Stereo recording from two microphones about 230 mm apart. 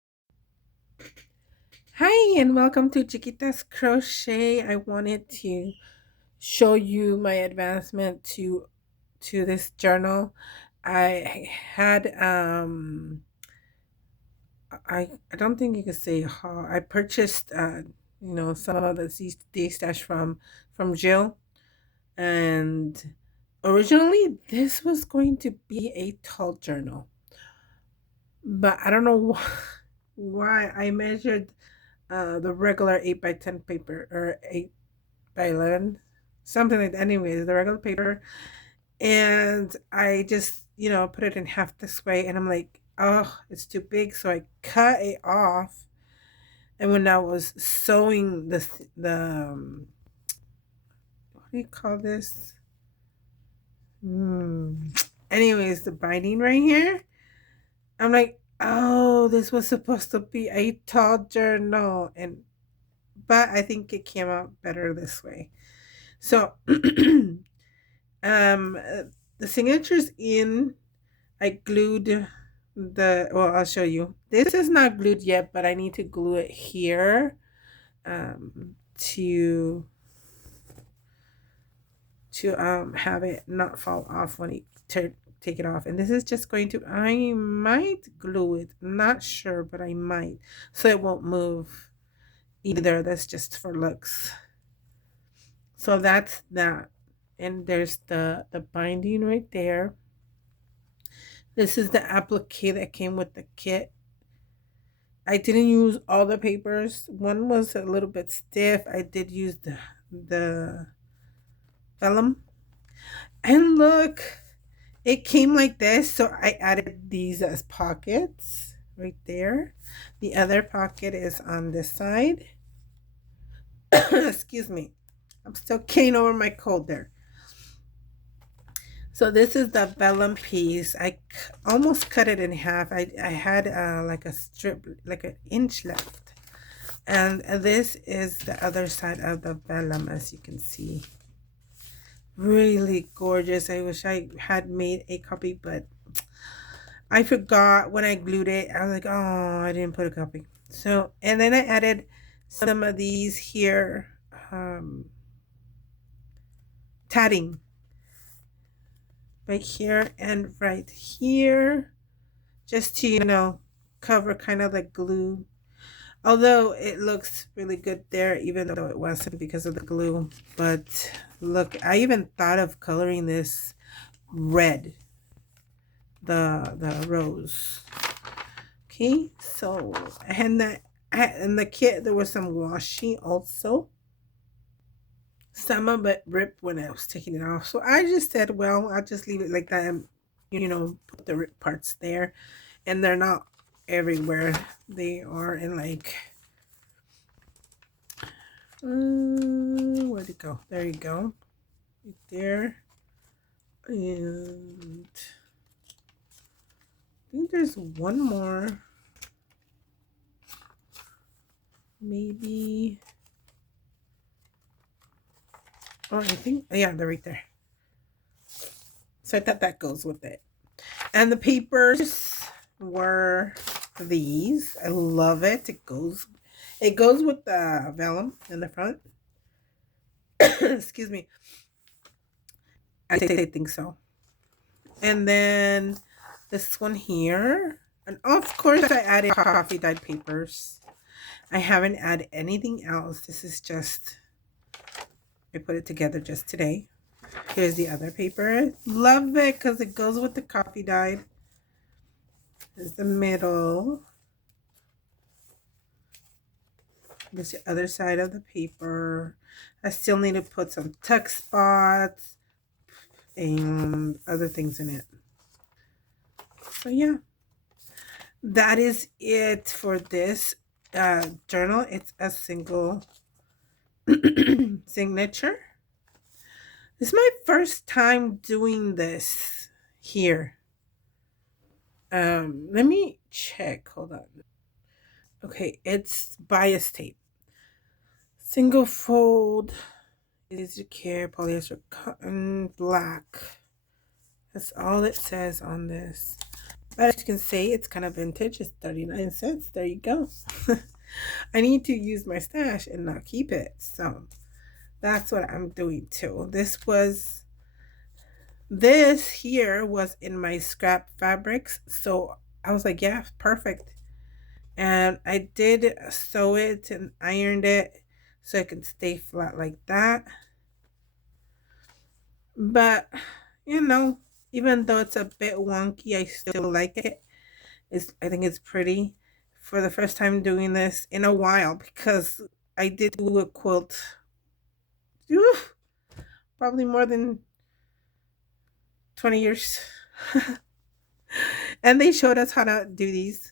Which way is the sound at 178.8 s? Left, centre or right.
Left.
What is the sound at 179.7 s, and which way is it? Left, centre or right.
Speech, centre.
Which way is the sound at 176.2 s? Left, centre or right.
Left.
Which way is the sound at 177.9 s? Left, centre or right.
Centre.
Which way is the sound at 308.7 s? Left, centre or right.
Left.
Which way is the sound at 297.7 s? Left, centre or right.
Left.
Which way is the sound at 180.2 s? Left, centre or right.
Left.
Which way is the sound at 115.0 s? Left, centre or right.
Left.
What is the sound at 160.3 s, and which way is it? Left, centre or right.
Speech, left.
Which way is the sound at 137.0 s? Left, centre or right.
Left.